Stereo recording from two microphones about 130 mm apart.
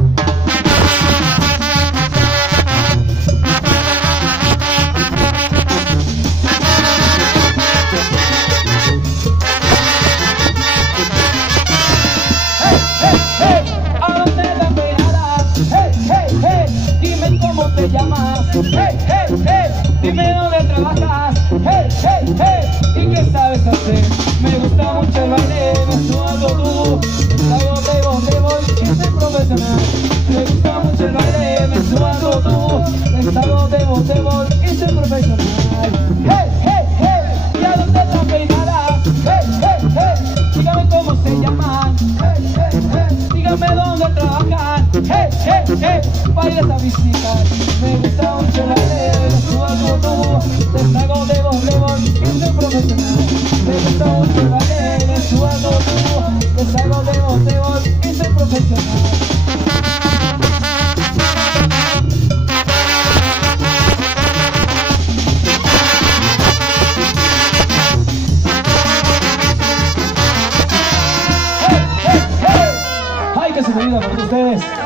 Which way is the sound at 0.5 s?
10° right (ahead or behind).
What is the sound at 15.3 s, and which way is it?
Music, 25° right (ahead or behind).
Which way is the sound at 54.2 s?
60° right (ahead or behind).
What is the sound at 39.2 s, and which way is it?
Music, 25° right (ahead or behind).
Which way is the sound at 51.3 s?
30° right (ahead or behind).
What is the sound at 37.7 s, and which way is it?
Music, 60° right (ahead or behind).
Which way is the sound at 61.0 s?
10° right (ahead or behind).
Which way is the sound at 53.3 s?
55° right (ahead or behind).